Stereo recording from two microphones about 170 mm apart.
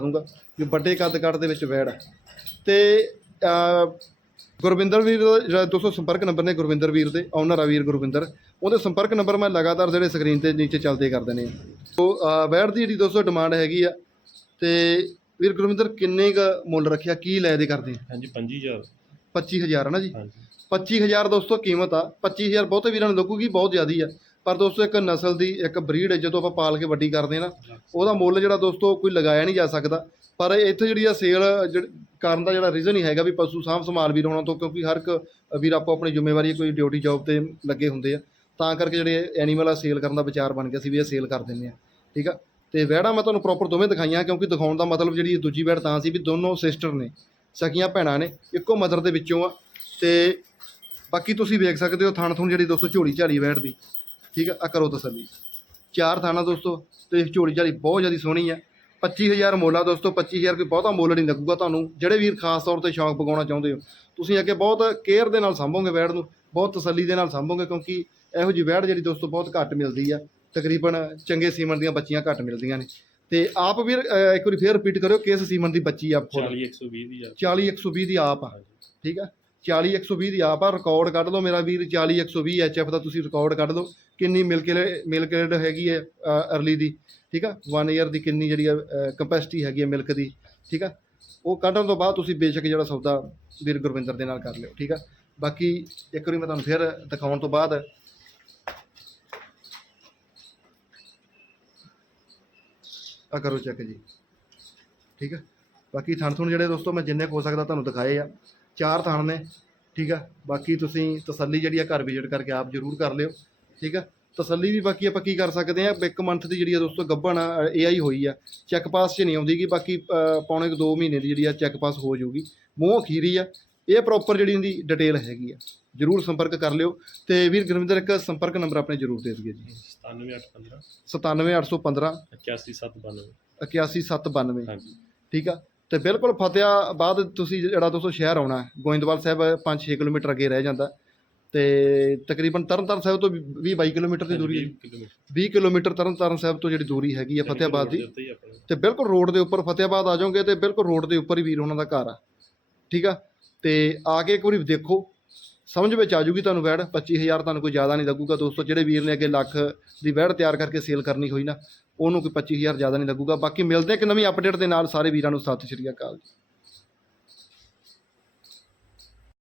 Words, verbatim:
ਦੂੰਗਾ ਵੀ ਵੱਡੇ ਕੱਦ ਕੱਦ ਦੇ ਵਿੱਚ ਵੈੜ ਹੈ। ਤੇ ਗੁਰਵਿੰਦਰ ਵੀਰ ਦੋਸਤੋ ਸੰਪਰਕ ਨੰਬਰ ਨੇ ਗੁਰਵਿੰਦਰ ਵੀਰ ਦੇ, ਓਨਰ ਆ ਵੀਰ ਗੁਰਵਿੰਦਰ, ਉਹਦੇ ਸੰਪਰਕ ਨੰਬਰ ਮੈਂ ਲਗਾਤਾਰ ਜਿਹੜੇ ਸਕਰੀਨ ਤੇ ਨੀਚੇ ਚੱਲਦੇ ਕਰ ਦਿੰਦੇ ਹਾਂ। ਸੋ ਵੈੜ ਦੀ ਜਿਹੜੀ ਦੋਸਤੋ ਡਿਮਾਂਡ ਹੈਗੀ ਆ, ਤੇ ਵੀਰ ਗੁਰਵਿੰਦਰ ਕਿੰਨੇ ਕੁ ਮੁੱਲ ਰੱਖਿਆ, ਕੀ ਲੈ ਦੇ ਕਰਦੇ? ਹਾਂਜੀ ਪੰਜੀ ਹਜ਼ਾਰ ਪੱਚੀ ਹਜ਼ਾਰ ਹੈ ਨਾ ਜੀ। ਪੱਚੀ ਹਜ਼ਾਰ ਦੋਸਤੋ ਕੀਮਤ ਆ। ਪੱਚੀ ਹਜ਼ਾਰ ਬਹੁਤੇ ਵੀਰਾਂ ਨੂੰ ਲੱਗੂਗੀ ਬਹੁਤ ਜ਼ਿਆਦਾ ਆ, ਪਰ ਦੋਸਤੋ ਇੱਕ ਨਸਲ ਦੀ ਇੱਕ ਬਰੀਡ ਹੈ, ਜਦੋਂ ਆਪਾਂ ਪਾਲ ਕੇ ਵੱਡੀ ਕਰਦੇ ਹਾਂ ਨਾ ਉਹਦਾ ਮੁੱਲ ਜਿਹੜਾ ਦੋਸਤੋ ਕੋਈ ਲਗਾਇਆ ਨਹੀਂ ਜਾ ਸਕਦਾ। ਪਰ ਇੱਥੇ ਜਿਹੜੀ ਆ ਸੇਲ ਕਰਨ ਦਾ ਜਿਹੜਾ ਰੀਜ਼ਨ ਹੀ ਹੈਗਾ ਵੀ ਪਸ਼ੂ ਸਾਂਭ ਸੰਭਾਲ ਵੀਰ ਹੋਣਾ ਤੋਂ, ਕਿਉਂਕਿ ਹਰ ਇੱਕ ਵੀਰ ਆਪੋ ਆਪਣੀ ਜ਼ਿੰਮੇਵਾਰੀ ਕੋਈ ਡਿਊਟੀ ਜੋਬ 'ਤੇ ਲੱਗੇ ਹੁੰਦੇ ਆ, ਤਾਂ ਕਰਕੇ ਜਿਹੜੇ ਐਨੀਮਲ ਆ ਸੇਲ ਕਰਨ ਦਾ ਵਿਚਾਰ ਬਣ ਗਿਆ ਸੀ ਵੀ ਇਹ ਸੇਲ ਕਰ ਦਿੰਦੇ ਆ। ਠੀਕ ਆ, ਤੇ ਵੈੜਾਂ ਮੈਂ ਤੁਹਾਨੂੰ ਪ੍ਰੋਪਰ ਦੋਵੇਂ ਦਿਖਾਈਆਂ, ਕਿਉਂਕਿ ਦਿਖਾਉਣ ਦਾ ਮਤਲਬ ਜਿਹੜੀ ਦੂਜੀ ਵੈੜ ਤਾਂ ਸੀ ਵੀ ਦੋਨੋਂ ਸਿਸਟਰ ਨੇ, ਸਕੀਆਂ ਭੈਣਾਂ ਨੇ, ਇੱਕੋ ਮਦਰ ਦੇ ਵਿੱਚੋਂ ਆ। ਤੇ ਬਾਕੀ ਤੁਸੀਂ ਵੇਖ ਸਕਦੇ ਹੋ ਥਣ ਥੁਣ ਜਿਹੜੀ ਦੋਸਤੋ ਝੋਲੀ ਝਾਲੀ ਵੈੜ ਦੀ। ਠੀਕ ਆ, ਆ ਕਰੋ ਤਸੱਲੀ, ਚਾਰ ਥਾਣਾ ਦੋਸਤੋ, ਤੇ ਝੋਲੀ ਝਾਲੀ ਬਹੁਤ ਜ਼ਿਆਦਾ ਸੋਹਣੀ ਆ। ਪੱਚੀ ਹਜ਼ਾਰ ਮੁੱਲ ਆ ਦੋਸਤੋ। ਪੱਚੀ ਹਜ਼ਾਰ ਕੋਈ ਬਹੁਤਾ ਮੁੱਲ ਨਹੀਂ ਲੱਗੂਗਾ ਤੁਹਾਨੂੰ। ਜਿਹੜੇ ਵੀਰ ਖਾਸ ਤੌਰ 'ਤੇ ਸ਼ੌਂਕ ਪਗਾਉਣਾ ਚਾਹੁੰਦੇ ਹੋ, ਤੁਸੀਂ ਅੱਗੇ ਬਹੁਤ ਕੇਅਰ ਦੇ ਨਾਲ ਸਾਂਭੋਗੇ ਵੈੜ ਨੂੰ, ਬਹੁਤ ਤਸੱਲੀ ਦੇ ਨਾਲ ਸਾਂਭੋਗੇ, ਕਿਉਂਕਿ ਇਹੋ ਜਿਹੀ ਵੈੜ ਜਿਹੜੀ ਦੋਸਤੋ ਬਹੁਤ ਘੱਟ ਮਿਲਦੀ ਆ, ਤਕਰੀਬਨ ਚੰਗੇ ਸੀਮਨ ਦੀਆਂ ਬੱਚੀਆਂ ਘੱਟ ਮਿਲਦੀਆਂ ਨੇ। ਤੇ ਆਪ ਵੀਰ ਇੱਕ ਵਾਰੀ ਫੇਰ ਰਿਪੀਟ ਕਰਿਓ ਕਿਸ ਸੀਮਨ ਦੀ ਬੱਚੀ ਆ? ਚਾਲੀ ਇੱਕ ਸੌ ਵੀਹ ਦੀ ਆ। ਚਾਲੀ ਇੱਕ ਸੌ ਵੀਹ ਦੀ ਆਪ ਆ। ਠੀਕ ਆ, ਚਾਲੀ ਇੱਕ ਸੌ ਵੀਹ ਦੀ ਆਪ ਆ। ਰਿਕਾਰਡ ਕੱਢ ਲਓ ਮੇਰਾ ਵੀਰ, ਚਾਲੀ ਇੱਕ ਸੌ ਵੀਹ ਐਚ ਐਫ ਦਾ ਤੁਸੀਂ ਰਿਕਾਰਡ ਕੱਢ ਲਓ, ਕਿੰਨੀ ਮਿਲਕ ਮਿਲਕ ਹੈਗੀ ਹੈ ਅਰਲੀ ਦੀ। ਠੀਕ ਆ, ਵਨ ਈਅਰ ਦੀ ਕਿੰਨੀ ਜਿਹੜੀ ਆ ਕੰਪੈਸਿਟੀ ਹੈਗੀ ਹੈ ਮਿਲਕ ਦੀ। ਠੀਕ ਆ, ਉਹ ਕੱਢਣ ਤੋਂ ਬਾਅਦ ਤੁਸੀਂ ਬੇਸ਼ੱਕ ਜਿਹੜਾ ਸੌਦਾ ਵੀਰ ਗੁਰਵਿੰਦਰ ਦੇ ਨਾਲ ਕਰ ਲਿਓ। ਠੀਕ ਆ, ਬਾਕੀ ਇੱਕ ਵਾਰੀ ਮੈਂ ਤੁਹਾਨੂੰ ਫਿਰ ਦਿਖਾਉਣ ਤੋਂ ਬਾਅਦ ਆ ਕਰੋ ਚੈੱਕ ਜੀ। ਠੀਕ ਆ, ਬਾਕੀ ਥਣ ਥੁਣ ਜਿਹੜੇ ਦੋਸਤੋ ਮੈਂ ਜਿੰਨੇ ਹੋ ਸਕਦਾ ਤੁਹਾਨੂੰ ਦਿਖਾਏ ਆ, ਚਾਰ ਥਣ ਨੇ। ਠੀਕ ਆ, ਬਾਕੀ ਤੁਸੀਂ ਤਸੱਲੀ ਜਿਹੜੀ ਆ ਘਰ ਵਿਜ਼ਿਟ ਕਰਕੇ ਆਪ ਜ਼ਰੂਰ ਕਰ ਲਿਓ। ਠੀਕ ਆ, ਤਸੱਲੀ ਵੀ ਬਾਕੀ ਆਪਾਂ ਕੀ ਕਰ ਸਕਦੇ ਹਾਂ, ਇੱਕ ਮੰਥ ਦੀ ਜਿਹੜੀ ਆ ਦੋਸਤੋ ਗੱਭਣ ਏ ਆਈ ਹੋਈ ਆ, ਚੈੱਕ ਪਾਸ 'ਚ ਨਹੀਂ ਆਉਂਦੀ ਗੀ, ਬਾਕੀ ਪੌਣੇ ਕੁ ਦੋ ਮਹੀਨੇ ਦੀ ਜਿਹੜੀ ਆ ਚੈੱਕ ਪਾਸ ਹੋ ਜਾਊਗੀ, ਮੂੰਹ ਅਖੀਰੀ ਆ। ਇਹ ਪ੍ਰੋਪਰ ਜਿਹੜੀ ਇਹਦੀ ਡਿਟੇਲ ਹੈਗੀ ਆ, ਜ਼ਰੂਰ ਸੰਪਰਕ ਕਰ ਲਿਓ। ਤੇ ਵੀਰ ਗੁਰਵਿੰਦਰ ਇੱਕ ਸੰਪਰਕ ਨੰਬਰ ਆਪਣੇ ਜ਼ਰੂਰ ਦੇ ਦਈਏ ਜੀ। ਸਤਾਨਵੇਂ ਅੱਠ ਪੰਦਰਾਂ ਸਤਾਨਵੇਂ ਅੱਠ ਸੌ ਪੰਦਰਾਂ ਇਕਿਆਸੀ ਸੱਤ ਬਾਨਵੇਂ ਇਕਿਆਸੀ ਸੱਤ ਬਾਨਵੇਂ ਠੀਕ ਆ, ਤੇ ਬਿਲਕੁਲ ਫਤਿਆਬਾਦ ਤੁਸੀਂ ਜਿਹੜਾ ਦੋਸਤੋ ਸ਼ਹਿਰ ਆਉਣਾ, ਗੋਇੰਦਵਾਲ ਸਾਹਿਬ ਪੰਜ ਛੇ ਕਿਲੋਮੀਟਰ ਅੱਗੇ ਰਹਿ ਜਾਂਦਾ, ਤੇ ਤਕਰੀਬਨ ਤਰਨਤਾਰਨ ਸਾਹਿਬ ਤੋਂ ਵੀਹ ਬਾਈ ਕਿਲੋਮੀਟਰ ਦੀ ਦੂਰੀ ਹੈ। ਵੀਹ ਕਿਲੋਮੀਟਰ ਤਰਨਤਾਰਨ ਸਾਹਿਬ ਤੋਂ ਜਿਹੜੀ ਦੂਰੀ ਹੈਗੀ ਆ ਫਤਿਆਬਾਦ ਦੀ, ਤੇ ਬਿਲਕੁਲ ਰੋਡ ਦੇ ਉੱਪਰ ਫਤਿਆਬਾਦ ਆ ਜਾਓਗੇ ਤੇ ਬਿਲਕੁਲ ਰੋਡ ਦੇ ਉੱਪਰ ਹੀ ਵੀਰ ਉਹਨਾਂ ਦਾ ਘਰ ਆ। ਠੀਕ ਆ, ਤੇ ਆ ਕੇ ਇੱਕ ਵਾਰੀ ਦੇਖੋ, ਸਮਝ ਵਿੱਚ ਆ ਜੂਗੀ ਤੁਹਾਨੂੰ ਵੈੜ। ਪੱਚੀ ਹਜ਼ਾਰ ਤੁਹਾਨੂੰ ਕੋਈ ਜ਼ਿਆਦਾ ਨਹੀਂ ਲੱਗੂਗਾ ਦੋਸਤੋ। ਜਿਹੜੇ ਵੀਰ ਨੇ ਅੱਗੇ ਲੱਖ ਦੀ ਵੈੜ ਤਿਆਰ ਕਰਕੇ ਸੇਲ ਕਰਨੀ ਹੋਈ ਨਾ, ਉਹਨੂੰ ਕੋਈ ਪੱਚੀ ਹਜ਼ਾਰ ਜ਼ਿਆਦਾ ਨਹੀਂ ਲੱਗੂਗਾ। ਬਾਕੀ ਮਿਲਦੇ ਇੱਕ ਨਵੀਂ ਅਪਡੇਟ ਦੇ ਨਾਲ। ਸਾਰੇ ਵੀਰਾਂ ਨੂੰ ਸਤਿ ਸ਼੍ਰੀ ਅਕਾਲ ਜੀ।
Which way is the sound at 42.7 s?
Centre (ahead or behind).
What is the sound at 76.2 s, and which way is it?
Speech, 45° left (ahead or behind).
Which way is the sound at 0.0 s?
10° right (ahead or behind).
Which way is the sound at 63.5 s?
Centre (ahead or behind).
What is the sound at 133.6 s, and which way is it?
Speech, 5° left (ahead or behind).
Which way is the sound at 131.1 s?
Centre (ahead or behind).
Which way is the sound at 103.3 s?
15° right (ahead or behind).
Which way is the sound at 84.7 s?
10° right (ahead or behind).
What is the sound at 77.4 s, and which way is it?
Speech, 10° right (ahead or behind).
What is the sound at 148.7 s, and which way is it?
A man's voice, centre (ahead or behind).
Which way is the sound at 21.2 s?
5° left (ahead or behind).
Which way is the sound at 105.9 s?
10° right (ahead or behind).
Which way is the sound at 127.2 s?
Centre (ahead or behind).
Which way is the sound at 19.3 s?
5° left (ahead or behind).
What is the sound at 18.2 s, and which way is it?
Speech, 55° right (ahead or behind).